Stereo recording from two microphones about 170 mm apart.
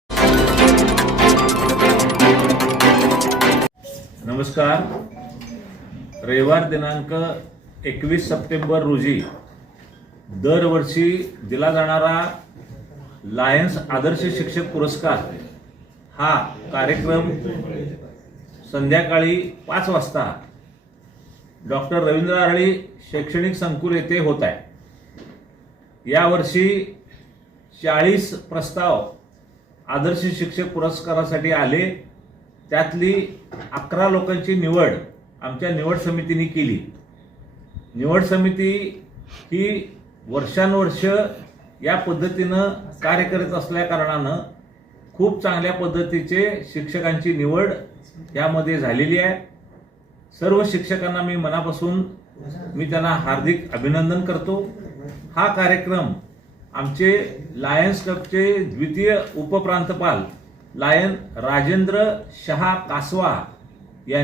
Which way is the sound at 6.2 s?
15° left (ahead or behind).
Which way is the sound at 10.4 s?
20° left (ahead or behind).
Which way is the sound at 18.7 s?
20° left (ahead or behind).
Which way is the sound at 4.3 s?
15° left (ahead or behind).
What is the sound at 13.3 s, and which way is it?
A man's voice, 15° left (ahead or behind).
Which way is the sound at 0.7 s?
Centre (ahead or behind).